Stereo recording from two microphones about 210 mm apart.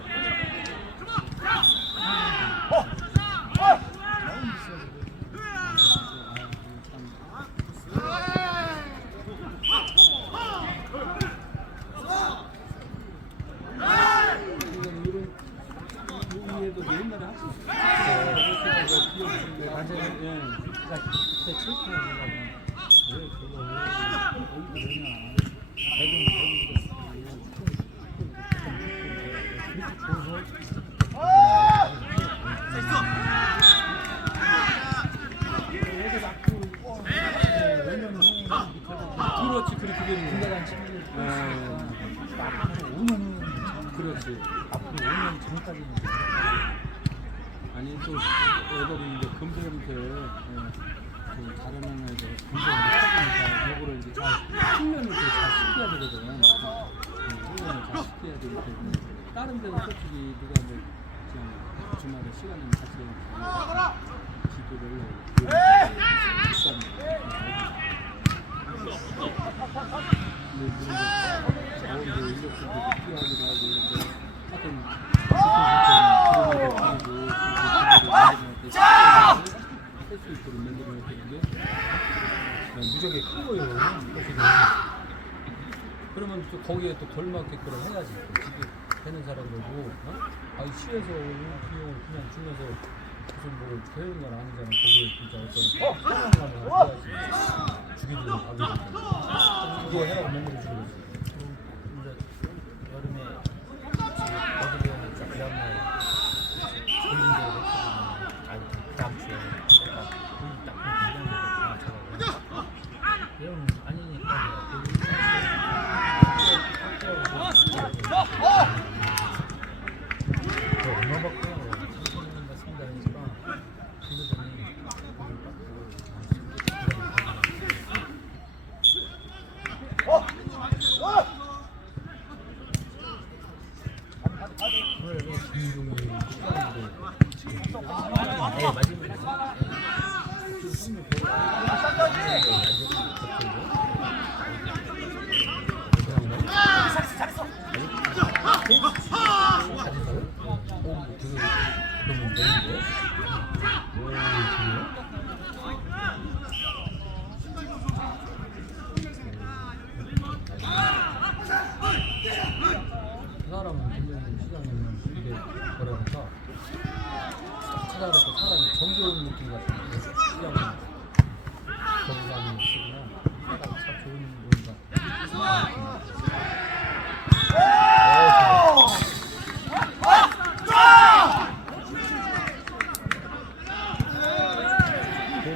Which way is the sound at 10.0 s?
10° left (ahead or behind).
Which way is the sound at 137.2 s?
Centre (ahead or behind).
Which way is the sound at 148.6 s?
Centre (ahead or behind).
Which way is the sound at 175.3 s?
25° left (ahead or behind).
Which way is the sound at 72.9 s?
20° left (ahead or behind).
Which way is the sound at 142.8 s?
30° left (ahead or behind).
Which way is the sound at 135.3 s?
20° left (ahead or behind).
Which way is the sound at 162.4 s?
25° left (ahead or behind).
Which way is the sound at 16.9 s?
30° left (ahead or behind).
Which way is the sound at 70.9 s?
5° right (ahead or behind).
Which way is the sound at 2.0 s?
15° left (ahead or behind).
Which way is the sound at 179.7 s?
Centre (ahead or behind).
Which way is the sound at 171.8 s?
15° left (ahead or behind).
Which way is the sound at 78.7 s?
Centre (ahead or behind).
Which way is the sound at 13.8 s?
25° left (ahead or behind).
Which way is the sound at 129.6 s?
Centre (ahead or behind).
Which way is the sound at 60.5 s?
15° right (ahead or behind).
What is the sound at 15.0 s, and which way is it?
Run, 45° left (ahead or behind).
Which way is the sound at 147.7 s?
Centre (ahead or behind).